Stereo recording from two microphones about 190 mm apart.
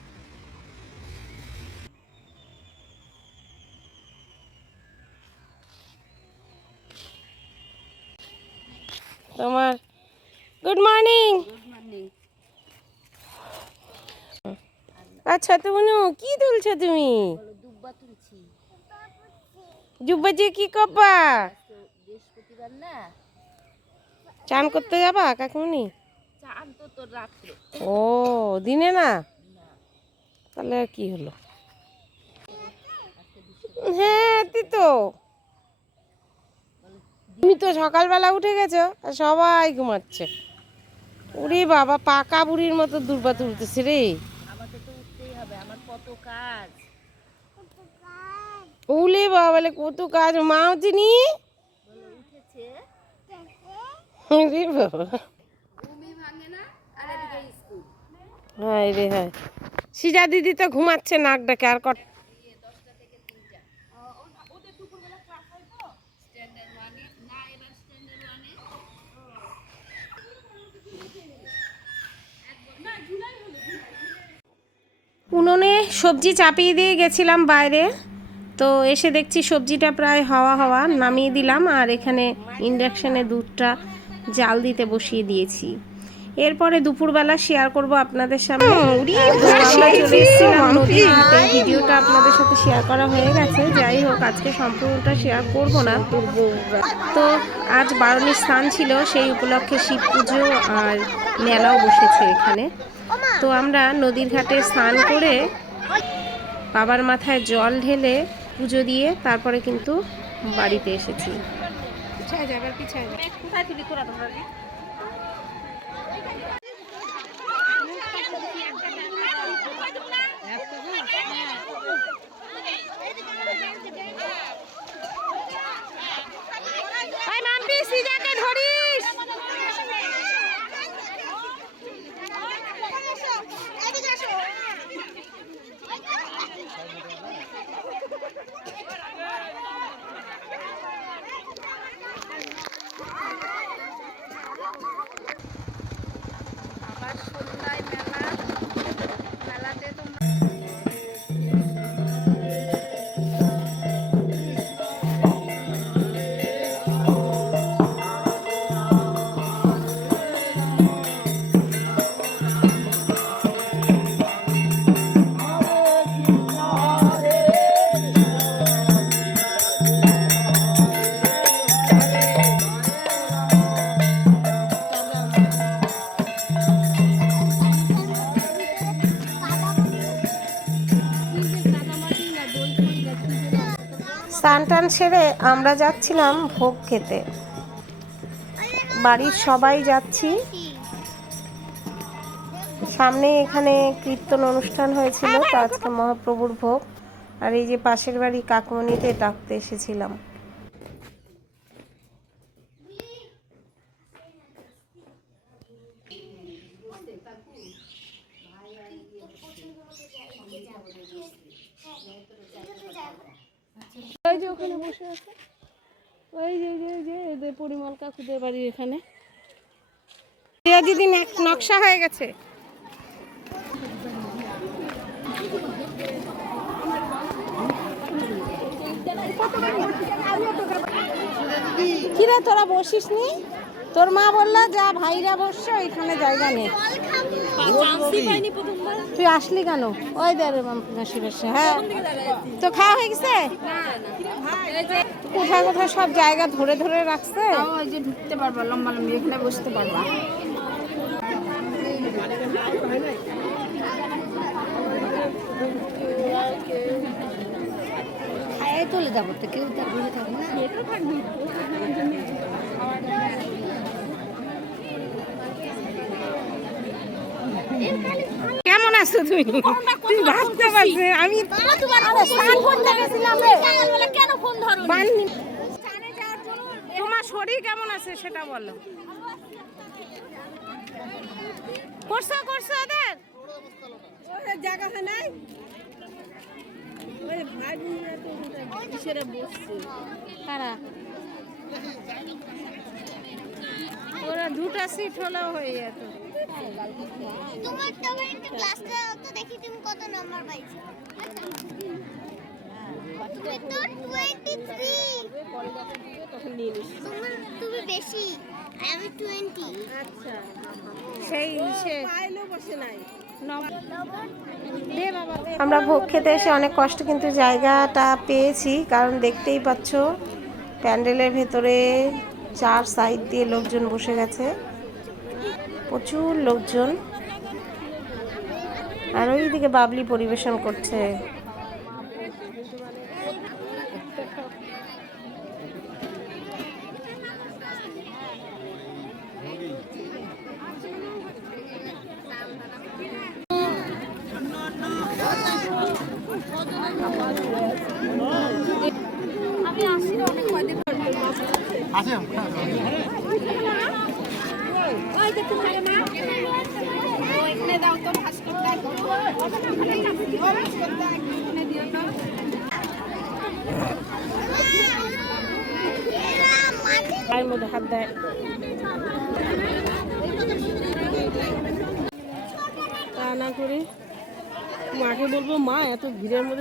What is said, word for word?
তোমার good morning. Good morning. আচ্ছা তনু কি তুলছো তুমি? দুব্বা তুলছি। দুব্বা যে কি করবা? বৃহস্পতিবার না, চান করতে যাবা কাকুমনি? চান তো তোর রাত্রে। ও দিনে না? তাহলে আর কি হলো? হ্যাঁ তুই তো তুমি তো সকালবেলা উঠে গেছো আর সবাই ঘুমাচ্ছে। ওরে বাবা পাকা বুড়ির মতো দুর্বা তুলতেছে রে। আমাকে তো উঠতেই হবে, আমার কত কাজ। ওলে বাবা বলে কত কাজ। মা উঠিনি? উঠেছে রে বাবা। হায় রে হায়। সিজা দিদি তো ঘুমাচ্ছে নাক ডাকে। আর কত উনুনে সবজি চাপিয়ে দিয়ে গেছিলাম বাইরে, তো এসে দেখছি সবজিটা প্রায় হাওয়া হাওয়া, নামিয়ে দিলাম। আর এখানে ইন্ডাকশানে দুধটা জাল দিতে বসিয়ে দিয়েছি। এরপরে দুপুরবেলা শেয়ার করব আপনাদের সামনে। ভিডিওটা আপনাদের সাথে শেয়ার করা হয়ে গেছে, যাই হোক আজকে সম্পূর্ণটা শেয়ার করব না। তো আজ বারণী স্থান ছিল, সেই উপলক্ষে শিব পুজো আর মেলাও বসেছে এখানে। তো আমরা নদীর ঘাটে স্নান করে বাবার মাথায় জল ঢেলে পুজো দিয়ে তারপরে কিন্তু বাড়িতে এসেছি। স্নান টান সেরে আমরা যাচ্ছিলাম ভোগ খেতে, বাড়ির সবাই যাচ্ছি। সামনে এখানে কীর্তন অনুষ্ঠান হয়েছিল, তো আজকে মহাপ্রভুর ভোগ। আর এই যে পাশের বাড়ি কাকুমনিতে ডাকতে এসেছিলাম। ওই যে ওখানে বসে আছে, ওই যে যে পরিমল কাকুদের বাড়ি এখানে। দিদি নকশা হয়ে গেছে। কিরে তোরা বসিস নি? তোর মা বললো যা ভাইরা বসছে ওইখানে জায়গা নেই। তুই আসলি কেন? ওই দাঁড়ে মাসি বসে। হ্যাঁ তো খাওয়া হয়ে গেছে? কোথায় কোথায় সব জায়গা ধরে ধরে রাখছে। ওই যে ঢুকতে পারবা, লম্বা লম্বি এখানে বসতে পারবা। চলে যাবো তো, কেউ তার ঘুরে থাকবে না। কেমন আছো তুমি? তুমি ভাবতে পারছো আমি তোমার শরীর কেমন আছে সেটা বলো। করছো করছো ওদের জায়গা হয় নাই। ওরা দুটা সিট হলেও হয়ে যেত। তোমার তো একটা ক্লাসটা তো দেখি তুমি কত নাম্বার পাইছো। তুমি তো তেইশ তখন নিয়ে নিস। তুমি তুমি বেশি, আমি বিশ। আচ্ছা সেই সে পাইলো বসে নাই। আমরা ভোগ খেতে এসে অনেক কষ্ট কিন্তু জায়গাটা পেয়েছি, কারণ দেখতেই পাচ্ছ প্যান্ডেলের ভেতরে চার সাইড দিয়ে লোকজন বসে গেছে, প্রচুর লোকজন। আর ওইদিকে বাবলি পরিবেশন করছে। মধ্যে হাত দেয়। তা না করে মাকে বলবো মা এত ভিড়ের মধ্যে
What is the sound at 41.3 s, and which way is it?
Speech, centre (ahead or behind).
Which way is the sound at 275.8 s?
50° left (ahead or behind).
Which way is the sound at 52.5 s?
10° left (ahead or behind).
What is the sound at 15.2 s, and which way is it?
Speech, 5° left (ahead or behind).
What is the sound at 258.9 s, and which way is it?
Speech, 35° right (ahead or behind).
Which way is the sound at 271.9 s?
20° left (ahead or behind).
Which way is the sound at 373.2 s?
30° right (ahead or behind).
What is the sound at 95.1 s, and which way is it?
A woman's voice, 10° right (ahead or behind).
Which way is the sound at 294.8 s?
5° right (ahead or behind).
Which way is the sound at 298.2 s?
35° left (ahead or behind).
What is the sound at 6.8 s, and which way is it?
Music, 5° right (ahead or behind).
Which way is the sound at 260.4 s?
50° right (ahead or behind).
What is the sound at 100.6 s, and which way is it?
A woman's voice, 5° right (ahead or behind).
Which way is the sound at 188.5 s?
60° right (ahead or behind).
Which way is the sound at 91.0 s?
55° left (ahead or behind).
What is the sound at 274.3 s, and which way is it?
Speech, 30° left (ahead or behind).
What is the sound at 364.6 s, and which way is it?
Children playing, 20° right (ahead or behind).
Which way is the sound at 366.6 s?
45° left (ahead or behind).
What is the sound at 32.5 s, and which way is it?
Children playing, 55° right (ahead or behind).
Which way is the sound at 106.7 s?
5° right (ahead or behind).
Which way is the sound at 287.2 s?
50° right (ahead or behind).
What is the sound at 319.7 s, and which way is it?
A woman's voice, 10° right (ahead or behind).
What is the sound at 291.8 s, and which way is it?
Speech, 75° left (ahead or behind).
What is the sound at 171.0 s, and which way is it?
Music, 10° left (ahead or behind).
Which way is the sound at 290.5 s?
15° left (ahead or behind).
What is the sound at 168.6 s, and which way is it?
Music, 5° left (ahead or behind).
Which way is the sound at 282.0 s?
10° right (ahead or behind).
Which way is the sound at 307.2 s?
25° left (ahead or behind).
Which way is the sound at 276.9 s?
10° left (ahead or behind).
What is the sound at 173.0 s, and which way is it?
Music, centre (ahead or behind).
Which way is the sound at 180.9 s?
50° right (ahead or behind).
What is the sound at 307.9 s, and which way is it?
A child's voice, 50° left (ahead or behind).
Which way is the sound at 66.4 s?
50° left (ahead or behind).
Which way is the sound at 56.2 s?
55° left (ahead or behind).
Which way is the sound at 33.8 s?
5° right (ahead or behind).